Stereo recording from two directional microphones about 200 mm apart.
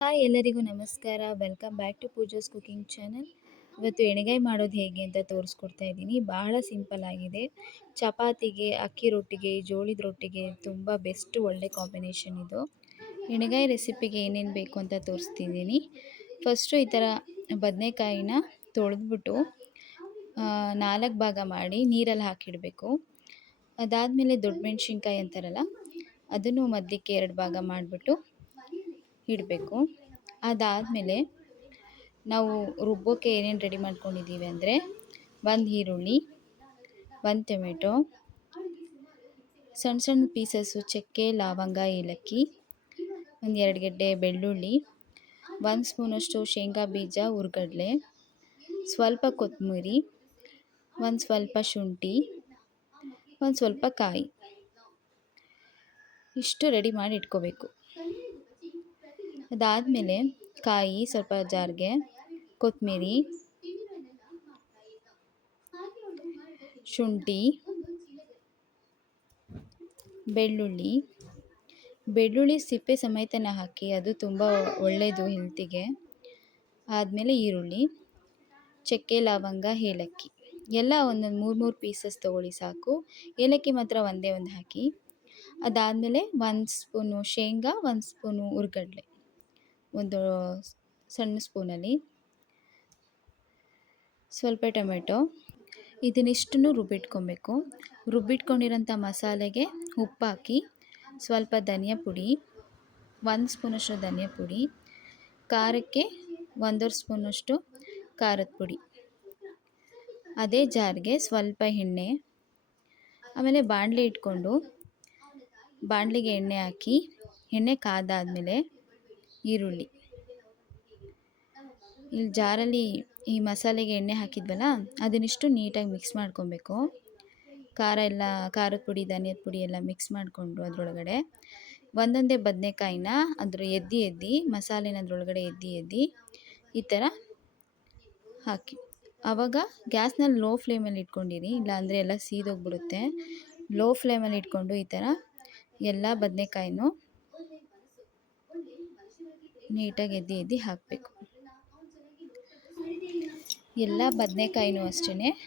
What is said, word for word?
Hi ಎಲ್ಲರಿಗೂ ನಮಸ್ಕಾರ. Welcome back to Pooja's cooking channel. ಇವತ್ತು ಎಣ್ಣೆಗಾಯಿ ಮಾಡೋದು ಹೇಗೆ ಅಂತ ತೋರಿಸ್ಕೊಡ್ತಾ ಇದ್ದೀನಿ. ಬಹಳ ಸಿಂಪಲ್ ಆಗಿದೆ. ಚಪಾತಿಗೆ, ಅಕ್ಕಿ ರೊಟ್ಟಿಗೆ, ಜೋಳದ ರೊಟ್ಟಿಗೆ ತುಂಬ ಬೆಸ್ಟ್, ಒಳ್ಳೆ ಕಾಂಬಿನೇಷನ್ ಇದು. ಎಣ್ಣೆಗಾಯಿ ರೆಸಿಪಿಗೆ ಏನೇನು ಬೇಕು ಅಂತ ತೋರಿಸ್ತಿದ್ದೀನಿ. ಫಸ್ಟು ಈ ಥರ ಬದನೆಕಾಯಿನ ತೊಳೆದ್ಬಿಟ್ಟು ನಾಲ್ಕು ಭಾಗ ಮಾಡಿ ನೀರಲ್ಲಿ ಹಾಕಿಡಬೇಕು. ಅದಾದಮೇಲೆ ದೊಡ್ಡ ಮೆಣಸಿನ್ಕಾಯಿ ಅಂತಾರಲ್ಲ, ಅದನ್ನು ಮಧ್ಯಕ್ಕೆ ಎರಡು ಭಾಗ ಮಾಡಿಬಿಟ್ಟು ಇಡಬೇಕು. ಅದಾದಮೇಲೆ ನಾವು ರುಬ್ಬೋಕ್ಕೆ ಏನೇನು ರೆಡಿ ಮಾಡ್ಕೊಂಡಿದ್ದೀವಿ ಅಂದರೆ, ಒಂದು ಈರುಳ್ಳಿ, ಒಂದು ಟೊಮೆಟೊ, ಸಣ್ಣ ಸಣ್ಣ ಪೀಸಸ್ಸು ಚಕ್ಕೆ, ಲವಂಗ, ಏಲಕ್ಕಿ, ಒಂದು ಎರಡು ಗೆಡ್ಡೆ ಬೆಳ್ಳುಳ್ಳಿ, ಒಂದು ಸ್ಪೂನಷ್ಟು ಶೇಂಗಾ ಬೀಜ, ಹುರ್ಗಡ್ಲೆ, ಸ್ವಲ್ಪ ಕೊತ್ತಂಬರಿ, ಒಂದು ಸ್ವಲ್ಪ ಶುಂಠಿ, ಒಂದು ಸ್ವಲ್ಪ ಕಾಯಿ, ಇಷ್ಟು ರೆಡಿ ಮಾಡಿ ಇಟ್ಕೋಬೇಕು. ಅದಾದಮೇಲೆ ಕಾಯಿ ಸ್ವಲ್ಪ ಜಾರ್ಗೆ, ಕೊತ್ತಂಬರಿ, ಶುಂಠಿ, ಬೆಳ್ಳುಳ್ಳಿ ಬೆಳ್ಳುಳ್ಳಿ ಸಿಪ್ಪೆ ಸಮೇತನ ಹಾಕಿ, ಅದು ತುಂಬ ಒಳ್ಳೆಯದು ಹೆಲ್ತಿಗೆ. ಆದಮೇಲೆ ಈರುಳ್ಳಿ, ಚಕ್ಕೆ, ಲವಂಗ, ಏಲಕ್ಕಿ ಎಲ್ಲ ಒಂದೊಂದು ಮೂರು ಮೂರು ಪೀಸಸ್ ತೊಗೊಳ್ಳಿ ಸಾಕು. ಏಲಕ್ಕಿ ಮಾತ್ರ ಒಂದೇ ಒಂದು ಹಾಕಿ. ಅದಾದಮೇಲೆ ಒಂದು ಸ್ಪೂನು ಶೇಂಗಾ, ಒಂದು ಸ್ಪೂನು ಹುರ್ಗಡ್ಲೆ, ಒಂದು ಸಣ್ಣ ಸ್ಪೂನಲ್ಲಿ ಸ್ವಲ್ಪ ಟೊಮೆಟೊ, ಇದನ್ನಿಷ್ಟನ್ನು ರುಬ್ಬಿಟ್ಕೊಬೇಕು. ರುಬ್ಬಿಟ್ಕೊಂಡಿರೋಂಥ ಮಸಾಲೆಗೆ ಉಪ್ಪು ಹಾಕಿ, ಸ್ವಲ್ಪ ಧನಿಯಾ ಪುಡಿ, ಒಂದು ಸ್ಪೂನಷ್ಟು ಧನಿಯಾ ಪುಡಿ, ಖಾರಕ್ಕೆ ಒಂದೂವರೆ ಸ್ಪೂನಷ್ಟು ಖಾರದ ಪುಡಿ, ಅದೇ ಜಾರ್ಗೆ ಸ್ವಲ್ಪ ಎಣ್ಣೆ, ಆಮೇಲೆ ಬಾಣಲೆ ಇಟ್ಕೊಂಡು ಬಾಣಲೆಗೆ ಎಣ್ಣೆ ಹಾಕಿ, ಎಣ್ಣೆ ಕಾದಾದಮೇಲೆ ಈರುಳ್ಳಿ, ಇಲ್ಲಿ ಜಾರಲ್ಲಿ ಈ ಮಸಾಲೆಗೆ ಎಣ್ಣೆ ಹಾಕಿದ್ವಲ್ಲ, ಅದನ್ನಿಷ್ಟು ನೀಟಾಗಿ ಮಿಕ್ಸ್ ಮಾಡ್ಕೊಬೇಕು. ಖಾರ ಎಲ್ಲ, ಖಾರದ ಪುಡಿ, ಧನಿಯದ ಪುಡಿ ಎಲ್ಲ ಮಿಕ್ಸ್ ಮಾಡಿಕೊಂಡು ಅದರೊಳಗಡೆ ಒಂದೊಂದೇ ಬದನೆಕಾಯಿನ ಅದ್ರ ಎದ್ದಿ ಎದ್ದಿ ಮಸಾಲೆನ ಅದರೊಳಗಡೆ ಎದ್ದಿ ಎದ್ದಿ ಈ ಥರ ಹಾಕಿ. ಆವಾಗ ಗ್ಯಾಸ್ನಲ್ಲಿ ಲೋ ಫ್ಲೇಮಲ್ಲಿ ಇಟ್ಕೊಂಡಿರಿ, ಇಲ್ಲಾಂದರೆ ಎಲ್ಲ ಸೀದೋಗ್ಬಿಡುತ್ತೆ. ಲೋ ಫ್ಲೇಮಲ್ಲಿ ಇಟ್ಕೊಂಡು ಈ ಥರ ಎಲ್ಲ ಬದನೆಕಾಯಿನೂ ನೀಟಾಗಿ ಎದ್ದಿ ಎದ್ದಿ ಹಾಕಬೇಕು. ಎಲ್ಲ ಬದನೆಕಾಯಿನೂ ಅಷ್ಟೇ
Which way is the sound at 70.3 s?
25° left (ahead or behind).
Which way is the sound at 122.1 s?
25° left (ahead or behind).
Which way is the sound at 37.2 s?
25° left (ahead or behind).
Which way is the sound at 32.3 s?
25° left (ahead or behind).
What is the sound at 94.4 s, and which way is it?
Speech, 25° left (ahead or behind).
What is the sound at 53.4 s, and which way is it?
A woman's voice, 20° left (ahead or behind).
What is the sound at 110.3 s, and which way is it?
Speech, 25° left (ahead or behind).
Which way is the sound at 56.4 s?
20° left (ahead or behind).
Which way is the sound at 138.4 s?
25° left (ahead or behind).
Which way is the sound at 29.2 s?
25° left (ahead or behind).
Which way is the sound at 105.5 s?
25° left (ahead or behind).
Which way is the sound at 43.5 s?
25° left (ahead or behind).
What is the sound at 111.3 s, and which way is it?
A woman's voice, 25° left (ahead or behind).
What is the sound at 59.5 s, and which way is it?
A woman's voice, 20° left (ahead or behind).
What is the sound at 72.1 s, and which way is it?
Speech, 25° left (ahead or behind).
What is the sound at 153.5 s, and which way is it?
Speech, 20° left (ahead or behind).